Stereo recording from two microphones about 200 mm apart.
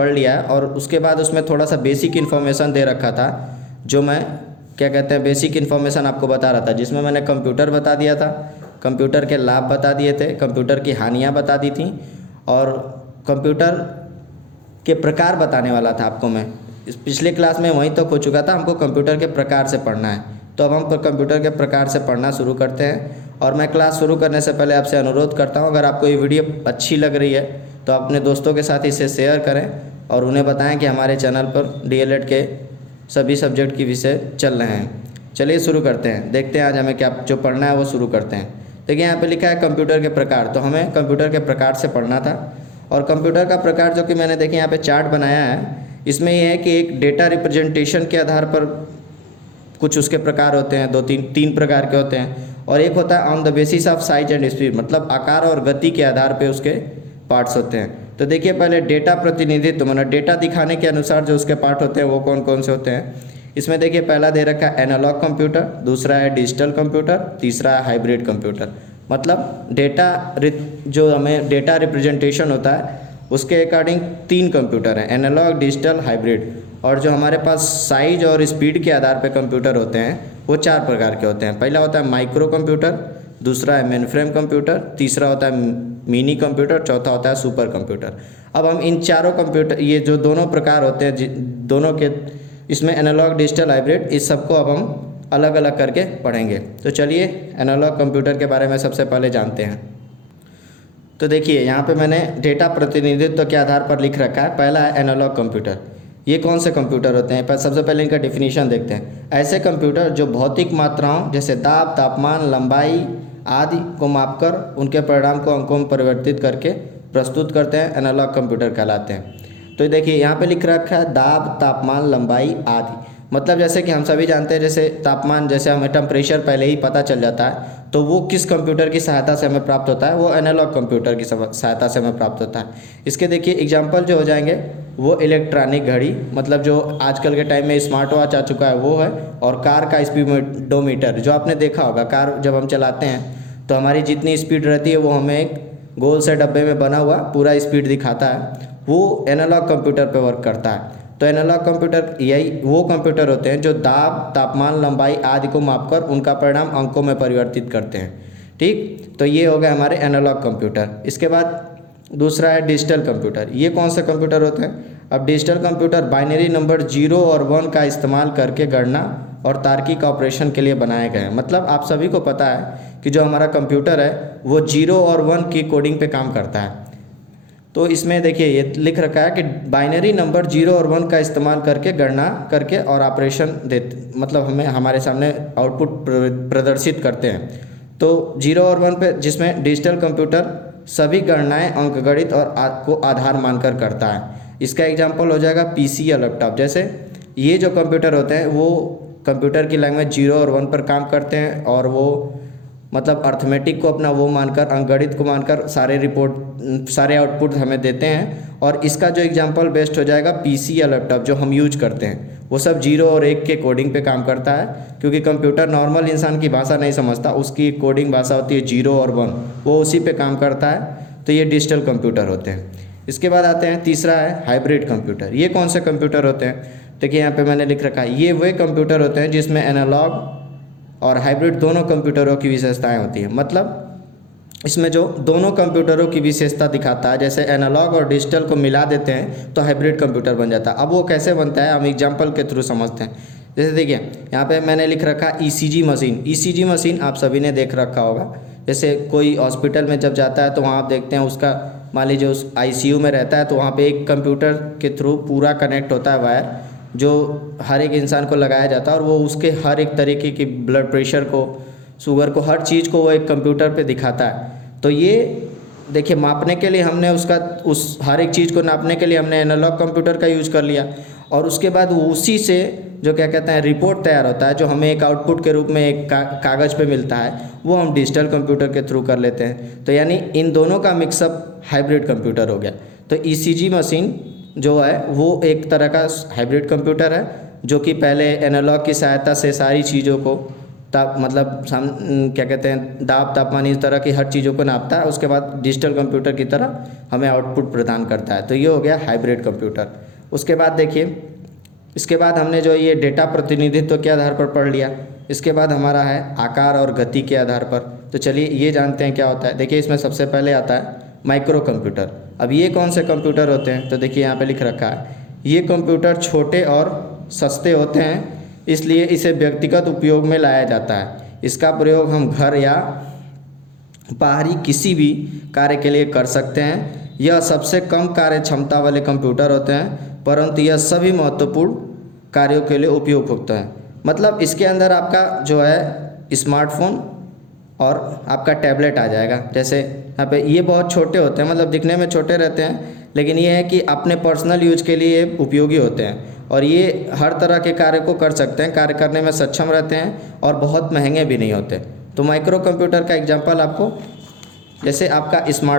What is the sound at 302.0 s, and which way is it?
A man's voice, 45° left (ahead or behind).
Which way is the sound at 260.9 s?
40° left (ahead or behind).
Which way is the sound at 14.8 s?
40° left (ahead or behind).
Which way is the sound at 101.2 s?
45° left (ahead or behind).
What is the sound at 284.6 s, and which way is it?
A man's voice, 45° left (ahead or behind).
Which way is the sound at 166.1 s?
40° left (ahead or behind).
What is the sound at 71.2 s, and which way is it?
A man's voice, 40° left (ahead or behind).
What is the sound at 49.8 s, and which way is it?
A man's voice, 45° left (ahead or behind).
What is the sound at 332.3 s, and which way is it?
A man's voice, 45° left (ahead or behind).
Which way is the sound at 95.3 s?
45° left (ahead or behind).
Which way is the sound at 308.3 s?
45° left (ahead or behind).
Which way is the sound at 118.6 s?
40° left (ahead or behind).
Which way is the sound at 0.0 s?
45° left (ahead or behind).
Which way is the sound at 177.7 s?
40° left (ahead or behind).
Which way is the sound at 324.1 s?
45° left (ahead or behind).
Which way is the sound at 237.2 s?
45° left (ahead or behind).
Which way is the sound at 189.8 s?
40° left (ahead or behind).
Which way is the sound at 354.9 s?
40° left (ahead or behind).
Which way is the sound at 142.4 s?
40° left (ahead or behind).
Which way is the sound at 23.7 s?
45° left (ahead or behind).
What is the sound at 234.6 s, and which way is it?
A man's voice, 40° left (ahead or behind).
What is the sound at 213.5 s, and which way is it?
A man's voice, 45° left (ahead or behind).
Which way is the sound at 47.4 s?
40° left (ahead or behind).